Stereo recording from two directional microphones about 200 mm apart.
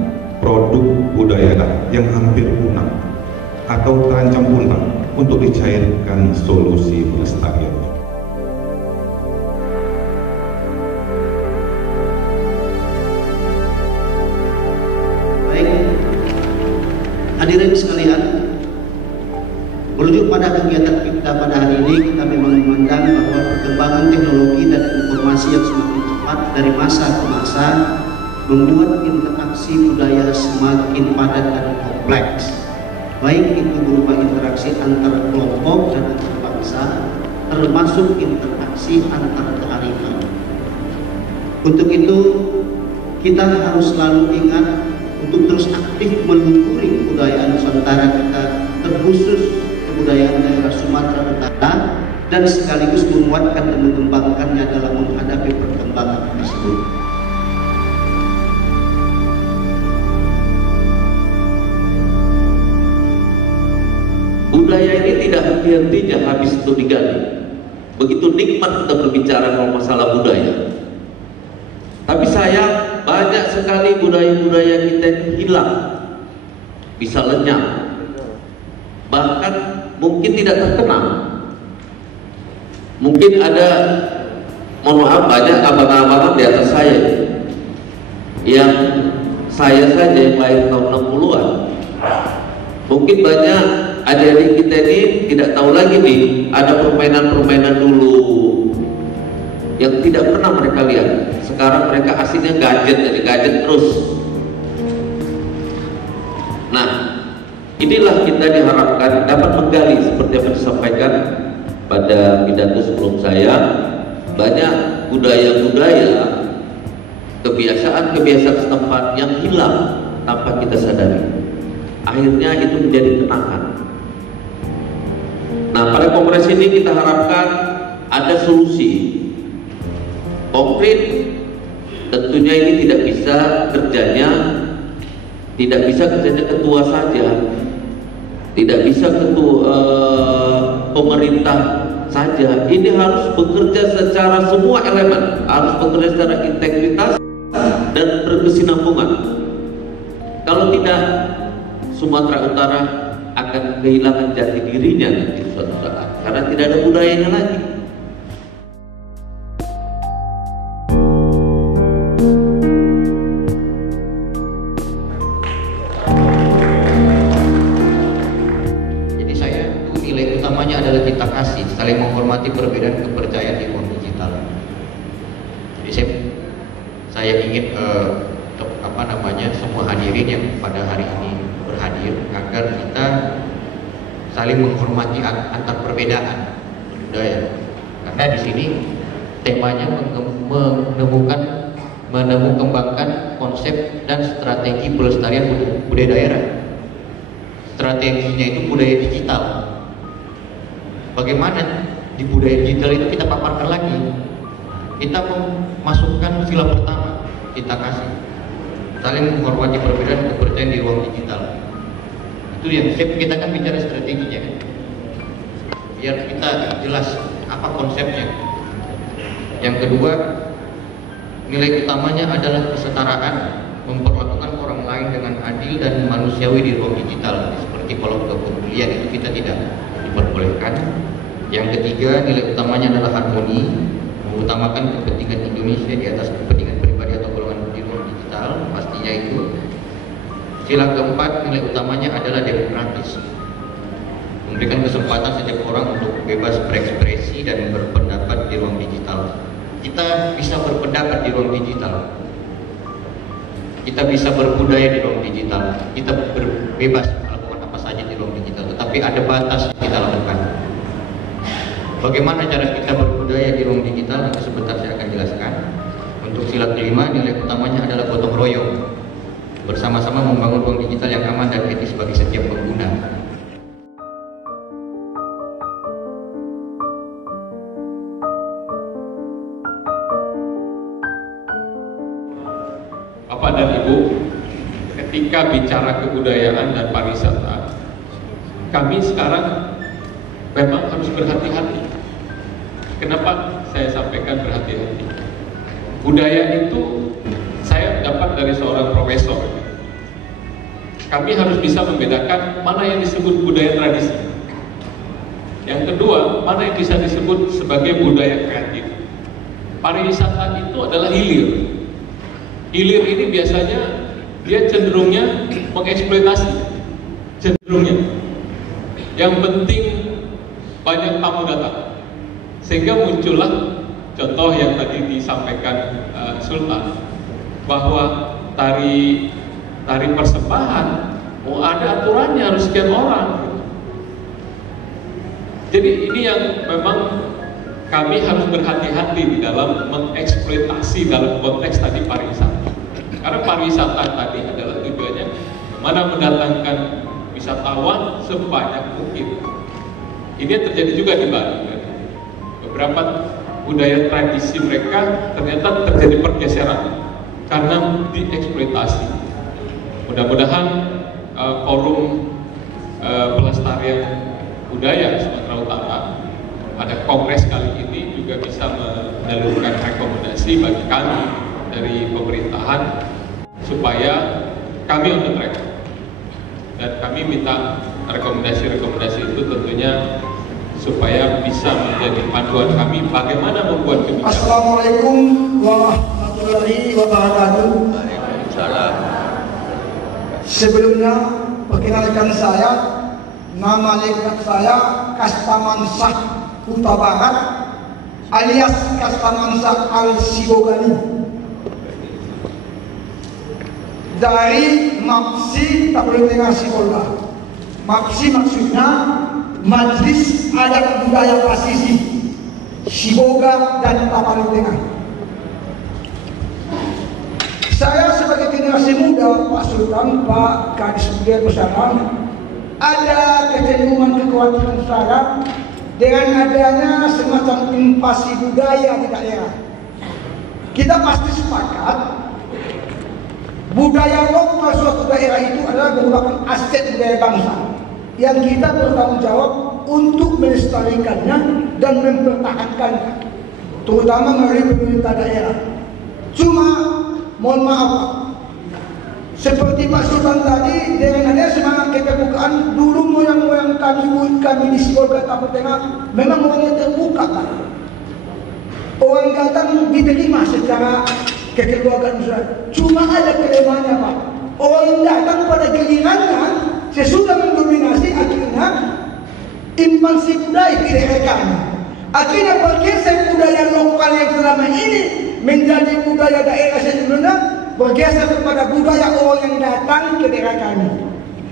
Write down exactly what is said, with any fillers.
produk budaya yang hampir punah atau terancam punah untuk dicairkan solusi pelestarian. Baik, hadirin sekalian, merujuk pada kegiatan kita pada hari ini, kita memang memandang bahwa perkembangan teknologi dan informasi yang semakin cepat dari masa ke masa membuat interaksi budaya semakin padat dan kompleks, baik itu berupa interaksi antar kelompok dan antar bangsa, termasuk interaksi antar kearifan. Untuk itu kita harus selalu ingat untuk terus aktif melukuri budaya Nusantara kita, terkhusus kebudayaan daerah Sumatera Utara, dan sekaligus menguatkan dan mengembangkannya dalam menghadapi perkembangan tersebut. Budaya ini tidak henti-hentinya habis untuk digali. Begitu nikmat kita berbicara kalau masalah budaya. Tapi sayang, banyak sekali budaya-budaya kita ini hilang, bisa lenyap, bahkan mungkin tidak terkenal. Mungkin ada, mohon maaf, banyak abang-abangan di atas saya yang saya saja yang lahir tahun enam puluhan. Mungkin banyak adik-adik kita ini tidak tahu lagi nih ada permainan-permainan dulu yang tidak pernah mereka lihat. Sekarang mereka aslinya gadget, jadi gadget terus. Nah, inilah kita diharapkan dapat menggali seperti yang disampaikan pada pidato sebelum saya, banyak budaya-budaya, kebiasaan-kebiasaan setempat yang hilang tanpa kita sadari. Akhirnya itu menjadi kenangan. Nah, pada kongres ini kita harapkan ada solusi konkret. Tentunya ini tidak bisa kerjanya tidak bisa kerjanya ketua saja, tidak bisa ketua uh, pemerintah saja. Ini harus bekerja secara semua elemen, harus bekerja secara integritas dan berkesinambungan. Kalau tidak, Sumatera Utara akan kehilangan jati dirinya nanti suatu saat, karena tidak ada budayanya lagi. Jadi saya itu nilai utamanya adalah kita kasih, saling menghormati perbedaan kepercayaan di ruang digital. Jadi saya, saya ingin uh, apa namanya semua hadirin yang pada hari ini berhadir agar kita saling menghormati antar perbedaan budaya, karena di sini temanya menemukan menemukan konsep dan strategi pelestarian budaya daerah. Strateginya itu budaya digital. Bagaimana di budaya digital itu kita paparkan lagi, kita memasukkan sila pertama, kita kasih saling menghormati perbedaan kepercayaan di ruang digital. Itu yang kita kan bicara strateginya kan, biar kita jelas apa konsepnya. Yang kedua, nilai utamanya adalah kesetaraan, memperlakukan orang lain dengan adil dan manusiawi di ruang digital. Seperti kalau kepedulian itu kita tidak diperbolehkan. Yang ketiga, nilai utamanya adalah harmoni, mengutamakan kepentingan Indonesia di atas kepentingan pribadi atau golongan di ruang digital, pastinya itu. Sila keempat, nilai utamanya adalah demokratis, memberikan kesempatan setiap orang untuk bebas berekspresi dan berpendapat di ruang digital. Kita bisa berpendapat di ruang digital, Kita bisa berbudaya di ruang digital, kita bebas melakukan apa saja di ruang digital, tetapi ada batas yang kita lakukan. Bagaimana cara kita berbudaya di ruang digital? Nanti sebentar saya akan jelaskan. Untuk sila kelima, nilai utamanya adalah gotong royong, bersama-sama membangun ruang digital yang aman dan etis bagi setiap pengguna. Bapak dan Ibu, ketika bicara kebudayaan dan pariwisata, kami sekarang memang harus berhati-hati. Kenapa saya sampaikan berhati-hati? Budaya itu saya dapat dari seorang profesor. Kami harus bisa membedakan mana yang disebut budaya tradisi. Yang kedua, mana yang bisa disebut sebagai budaya kreatif. Pariwisata itu adalah hilir. Hilir ini biasanya dia cenderungnya mengeksploitasi, cenderungnya. Yang penting banyak tamu datang, sehingga muncullah contoh yang tadi disampaikan uh, Sultan, bahwa tari tari persembahan, oh ada aturannya, harus sekian orang. Jadi ini yang memang kami harus berhati-hati di dalam mengeksploitasi dalam konteks tadi pariwisata. Karena pariwisata tadi adalah tujuannya mana mendatangkan wisatawan sebanyak mungkin. Ini terjadi juga di Bali. Beberapa budaya tradisi mereka ternyata terjadi pergeseran karena dieksploitasi. Mudah-mudahan uh, forum uh, pelestarian budaya Sumatera Utara pada kongres kali ini juga bisa menelurkan rekomendasi bagi kami dari pemerintahan supaya kami on the track, dan kami minta rekomendasi-rekomendasi itu tentunya supaya bisa menjadi panduan kami bagaimana membuat kebijakan. Assalamualaikum warahmatullahi wabarakatuh. Waalaikumsalam. Sebelumnya perkenalkan saya, nama lengkap saya Kastamansyah Huta Barat alias Kastamansyah Al-Sibogani, dari Mapsi Tabligh Sibolga. Mapsi maksudnya Majelis Adat Budaya Pasisi Sibolga dan Tapanuli Tengah. Saya sebagai generasi muda, Pak Sultan, Pak Kadis Budaya Bersama, ada kecenderungan kekhawatiran saya dengan adanya semacam invasi budaya di daerah. Kita pasti sepakat budaya lokal suatu daerah itu adalah merupakan aset budaya bangsa yang kita bertanggung jawab untuk melestarikannya dan mempertahankannya, terutama melalui pemerintah daerah. Cuma mohon maaf Pak, seperti Pak Sultan tadi, dengan adanya semangat keterbukaan, dulu moyang-moyang kami, kami di Sibolga Tapanuli Tengah memang orangnya terbuka Pak. Orang datang diterima secara kekeluargaan besar. Cuma ada kelemahannya Pak, orang yang datang pada gilirannya sesudah mendominasi, akhirnya invasi budaya direkan. Akhirnya bergeser budaya lokal yang selama ini menjadi budaya daerah sebelumnya bergeser kepada budaya orang yang datang ke daerah kami.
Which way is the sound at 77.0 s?
50° right (ahead or behind).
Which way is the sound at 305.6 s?
45° right (ahead or behind).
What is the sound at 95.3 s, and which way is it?
A man's voice, 50° right (ahead or behind).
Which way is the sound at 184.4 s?
40° right (ahead or behind).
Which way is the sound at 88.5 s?
50° right (ahead or behind).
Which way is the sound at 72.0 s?
50° right (ahead or behind).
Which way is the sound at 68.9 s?
50° right (ahead or behind).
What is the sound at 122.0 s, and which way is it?
A man's voice, 50° right (ahead or behind).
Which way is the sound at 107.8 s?
50° right (ahead or behind).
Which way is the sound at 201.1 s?
40° right (ahead or behind).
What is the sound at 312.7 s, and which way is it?
A man's voice, 45° right (ahead or behind).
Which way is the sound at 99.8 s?
50° right (ahead or behind).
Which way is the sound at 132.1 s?
50° right (ahead or behind).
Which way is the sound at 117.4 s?
50° right (ahead or behind).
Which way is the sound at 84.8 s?
50° right (ahead or behind).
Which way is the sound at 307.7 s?
45° right (ahead or behind).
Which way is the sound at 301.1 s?
45° right (ahead or behind).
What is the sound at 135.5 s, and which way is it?
A man's voice, 50° right (ahead or behind).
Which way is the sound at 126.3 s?
50° right (ahead or behind).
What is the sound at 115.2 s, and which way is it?
A man's voice, 50° right (ahead or behind).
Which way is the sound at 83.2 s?
50° right (ahead or behind).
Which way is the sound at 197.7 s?
45° right (ahead or behind).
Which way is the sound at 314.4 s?
45° right (ahead or behind).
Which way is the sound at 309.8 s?
45° right (ahead or behind).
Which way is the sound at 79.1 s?
45° right (ahead or behind).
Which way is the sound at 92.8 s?
50° right (ahead or behind).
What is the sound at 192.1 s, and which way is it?
A man's voice, 40° right (ahead or behind).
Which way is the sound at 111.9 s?
50° right (ahead or behind).